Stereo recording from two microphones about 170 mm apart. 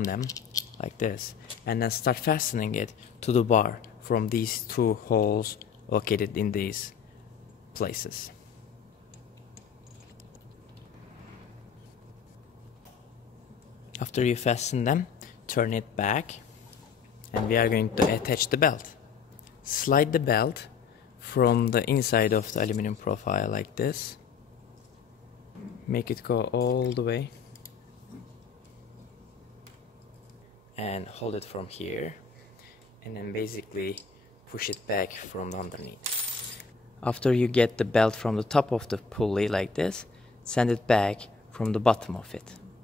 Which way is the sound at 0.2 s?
20° left (ahead or behind).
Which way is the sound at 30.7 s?
40° left (ahead or behind).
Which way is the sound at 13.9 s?
45° left (ahead or behind).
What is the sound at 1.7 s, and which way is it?
Speech, 65° left (ahead or behind).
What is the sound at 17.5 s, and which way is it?
Speech, 60° left (ahead or behind).